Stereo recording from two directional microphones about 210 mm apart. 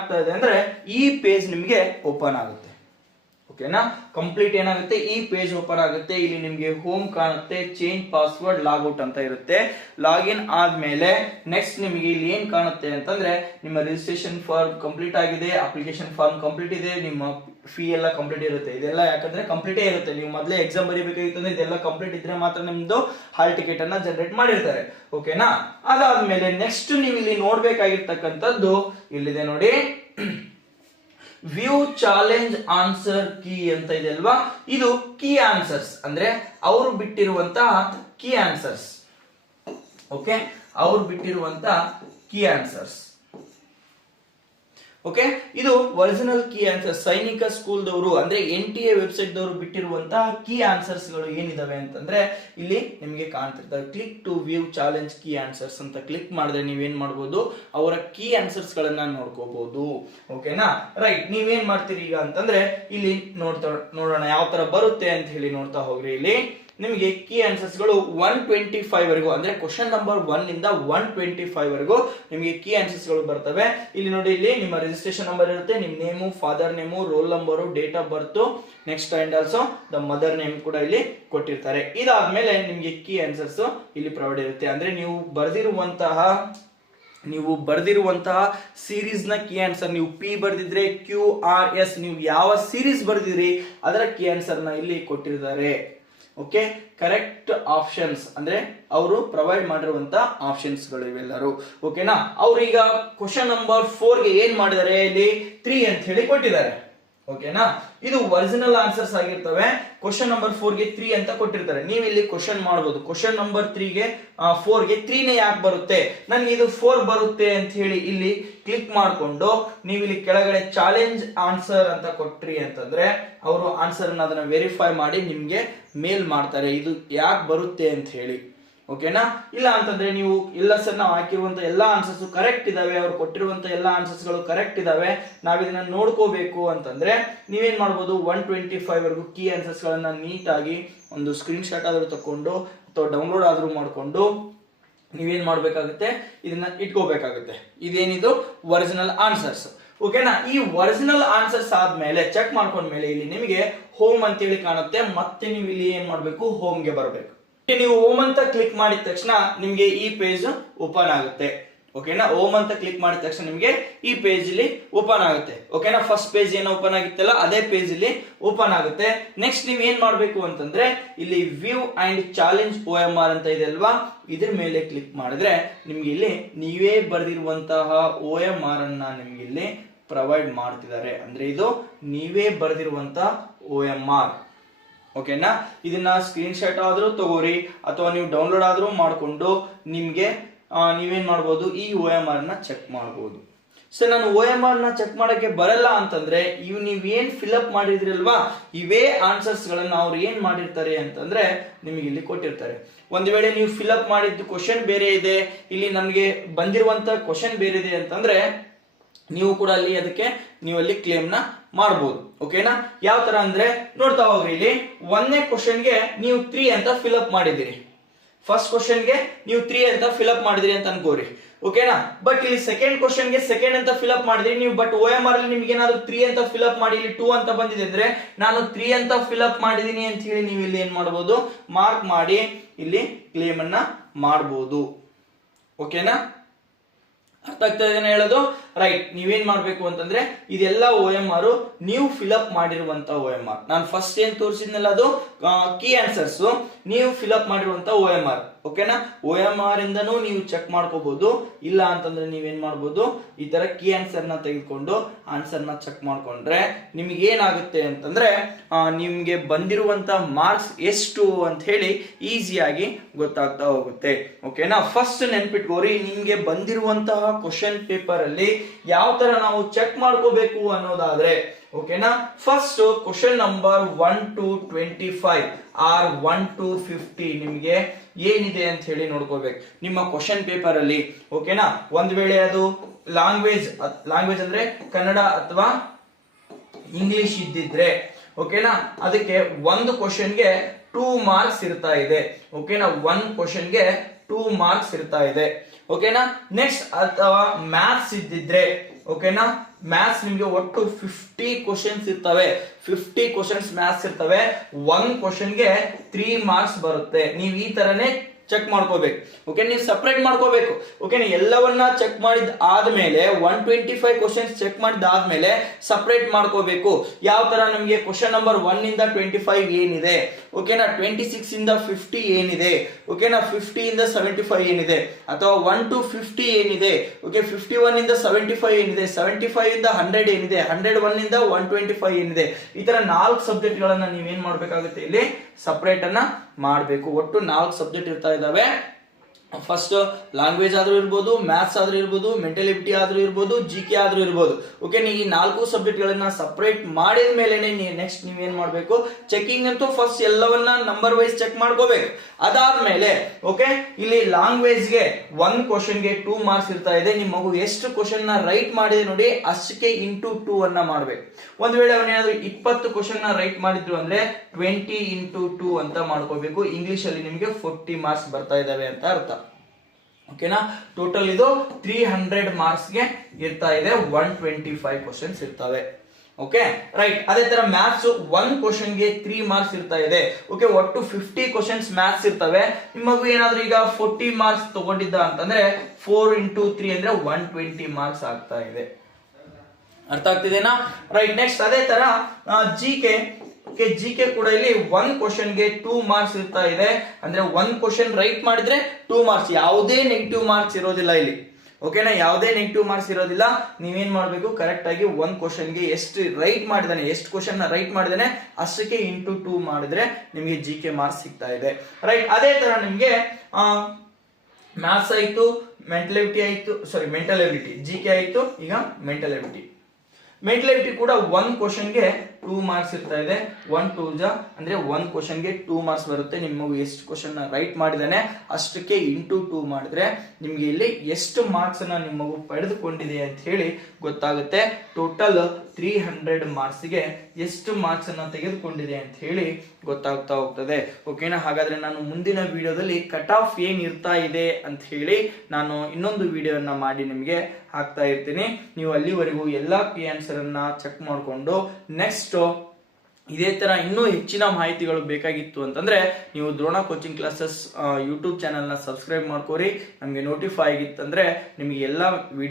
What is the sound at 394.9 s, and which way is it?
Speech, 10° right (ahead or behind).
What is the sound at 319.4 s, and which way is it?
Speech, 15° right (ahead or behind).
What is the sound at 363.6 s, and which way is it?
A man's voice, 5° right (ahead or behind).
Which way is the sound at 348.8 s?
20° right (ahead or behind).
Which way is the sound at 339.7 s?
25° right (ahead or behind).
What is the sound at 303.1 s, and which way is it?
Speech, 20° right (ahead or behind).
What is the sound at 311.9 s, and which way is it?
Speech, 20° right (ahead or behind).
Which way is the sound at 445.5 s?
5° left (ahead or behind).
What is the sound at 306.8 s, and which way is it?
Speech, 10° right (ahead or behind).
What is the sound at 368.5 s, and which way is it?
Speech, 20° right (ahead or behind).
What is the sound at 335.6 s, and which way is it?
Speech, 10° right (ahead or behind).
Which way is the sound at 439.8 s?
Centre (ahead or behind).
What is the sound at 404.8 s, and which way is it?
Speech, 15° right (ahead or behind).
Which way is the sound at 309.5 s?
25° right (ahead or behind).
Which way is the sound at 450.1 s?
10° left (ahead or behind).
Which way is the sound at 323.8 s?
20° right (ahead or behind).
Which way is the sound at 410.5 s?
15° right (ahead or behind).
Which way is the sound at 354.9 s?
15° right (ahead or behind).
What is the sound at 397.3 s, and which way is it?
A man's voice, 15° right (ahead or behind).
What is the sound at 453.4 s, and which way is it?
A man's voice, 10° left (ahead or behind).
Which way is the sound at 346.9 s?
25° right (ahead or behind).